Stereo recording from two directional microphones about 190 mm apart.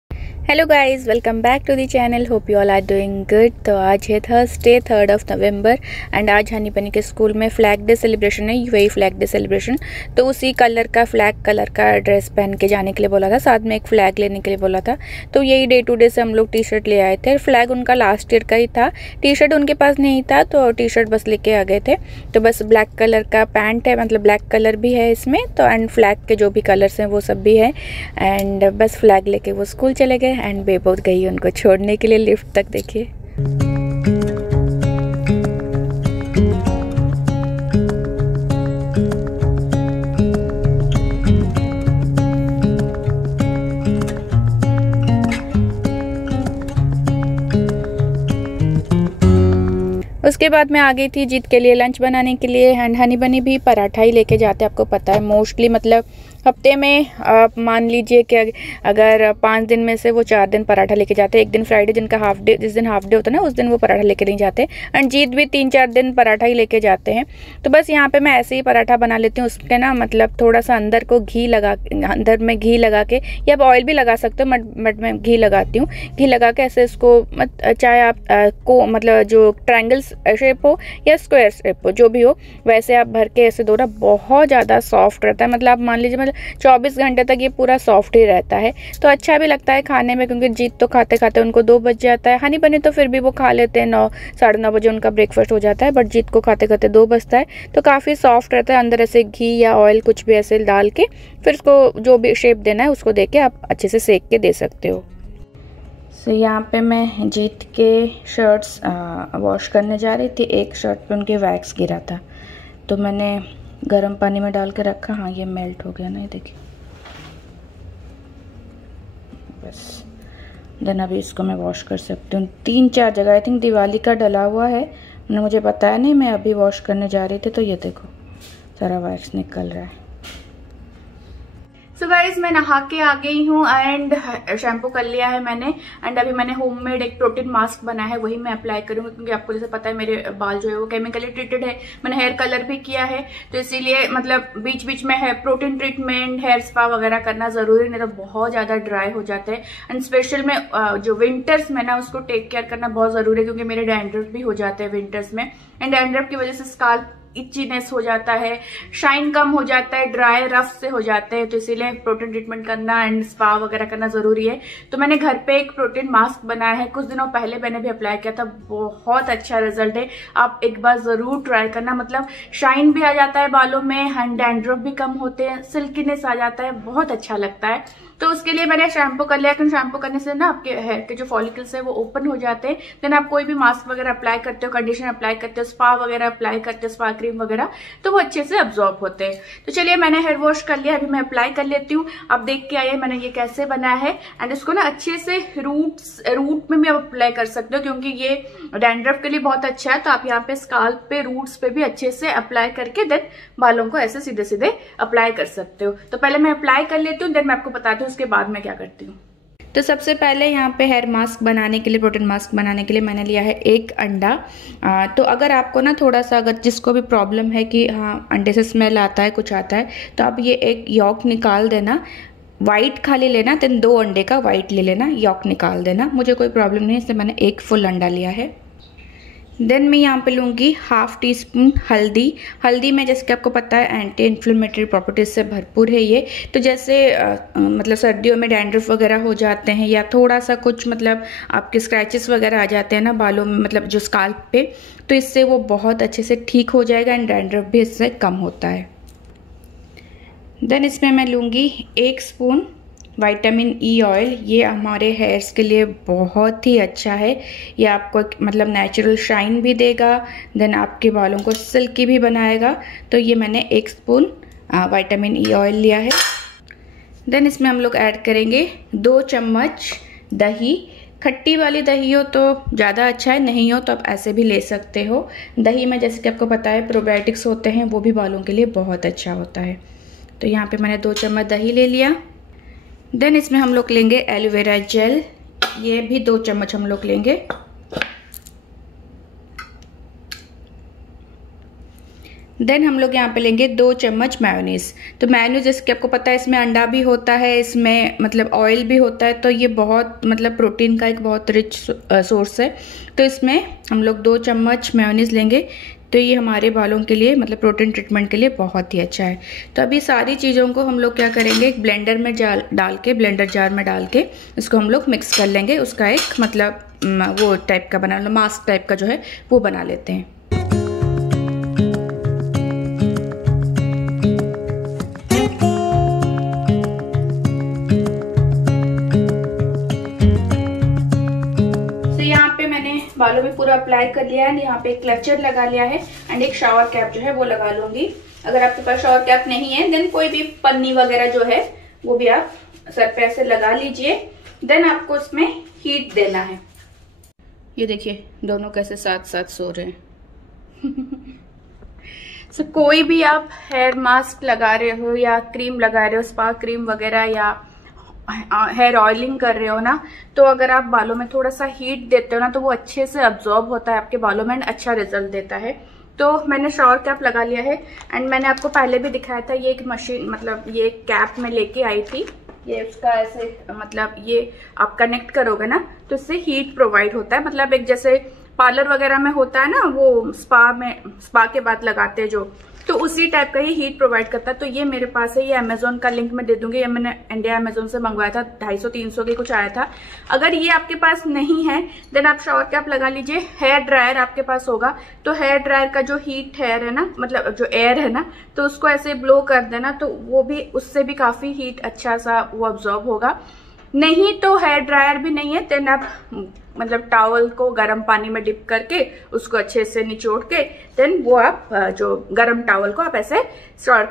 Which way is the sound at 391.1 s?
10° right (ahead or behind).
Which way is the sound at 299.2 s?
55° left (ahead or behind).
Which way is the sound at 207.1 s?
5° right (ahead or behind).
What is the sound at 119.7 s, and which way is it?
Speech, 15° left (ahead or behind).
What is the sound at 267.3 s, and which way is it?
A woman's voice, 55° left (ahead or behind).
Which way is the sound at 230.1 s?
55° left (ahead or behind).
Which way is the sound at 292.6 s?
50° left (ahead or behind).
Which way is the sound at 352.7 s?
5° right (ahead or behind).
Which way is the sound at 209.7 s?
50° left (ahead or behind).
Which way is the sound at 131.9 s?
10° right (ahead or behind).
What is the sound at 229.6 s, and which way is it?
Speech, 55° left (ahead or behind).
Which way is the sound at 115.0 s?
15° left (ahead or behind).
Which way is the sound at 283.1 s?
55° left (ahead or behind).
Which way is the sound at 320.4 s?
Centre (ahead or behind).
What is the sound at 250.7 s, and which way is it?
A woman's voice, 45° left (ahead or behind).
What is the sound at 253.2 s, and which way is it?
A woman's voice, 50° left (ahead or behind).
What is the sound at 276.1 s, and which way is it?
A woman's voice, 50° left (ahead or behind).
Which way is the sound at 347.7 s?
50° right (ahead or behind).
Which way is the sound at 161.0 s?
5° right (ahead or behind).